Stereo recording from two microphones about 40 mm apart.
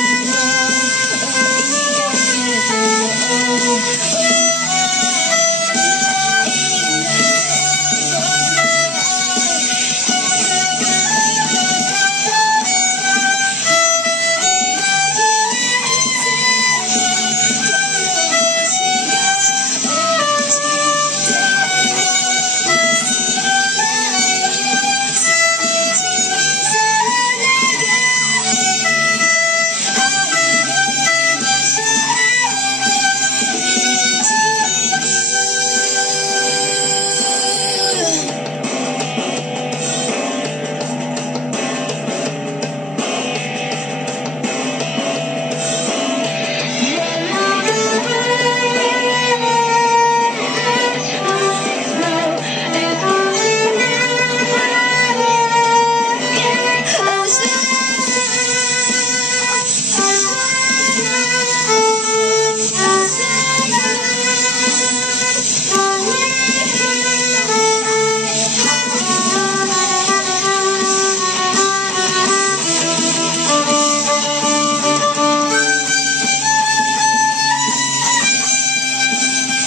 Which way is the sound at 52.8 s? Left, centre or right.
Centre.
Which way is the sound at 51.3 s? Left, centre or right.
Centre.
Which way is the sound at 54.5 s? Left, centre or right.
Centre.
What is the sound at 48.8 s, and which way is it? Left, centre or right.
Music, centre.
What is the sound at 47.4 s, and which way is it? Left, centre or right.
Music, centre.